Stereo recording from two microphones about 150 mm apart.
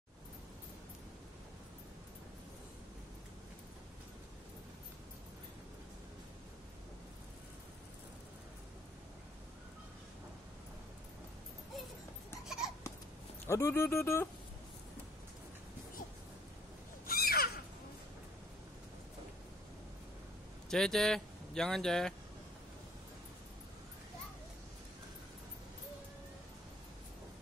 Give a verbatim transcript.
Aduh, aduh, aduh, aduh. Ce, jangan Ce.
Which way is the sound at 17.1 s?
85° left.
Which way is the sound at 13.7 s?
15° left (ahead or behind).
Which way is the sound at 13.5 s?
15° left (ahead or behind).